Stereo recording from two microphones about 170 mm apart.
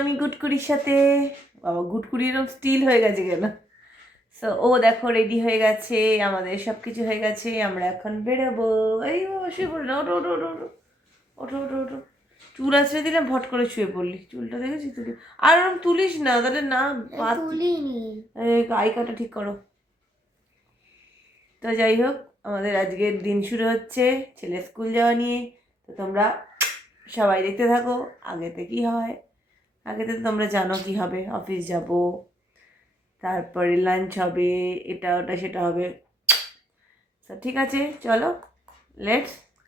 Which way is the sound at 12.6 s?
Centre (ahead or behind).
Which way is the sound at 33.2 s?
10° right (ahead or behind).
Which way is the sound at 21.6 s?
10° right (ahead or behind).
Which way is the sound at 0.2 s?
15° right (ahead or behind).